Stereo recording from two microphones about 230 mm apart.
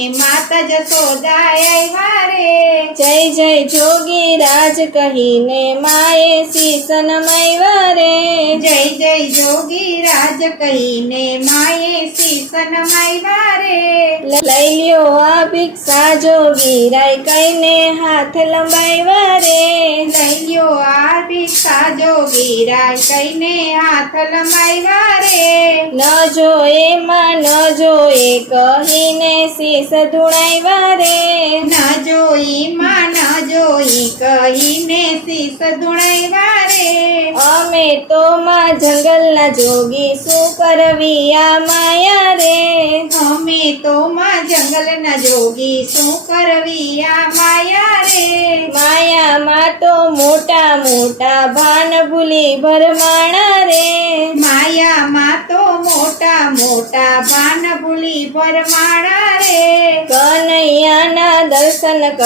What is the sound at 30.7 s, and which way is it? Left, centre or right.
Child singing, right.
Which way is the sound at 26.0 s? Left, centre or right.
Right.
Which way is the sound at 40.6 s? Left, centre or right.
Right.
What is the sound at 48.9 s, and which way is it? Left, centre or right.
Child singing, right.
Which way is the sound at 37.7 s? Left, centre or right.
Right.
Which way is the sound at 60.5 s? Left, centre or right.
Right.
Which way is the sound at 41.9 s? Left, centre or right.
Right.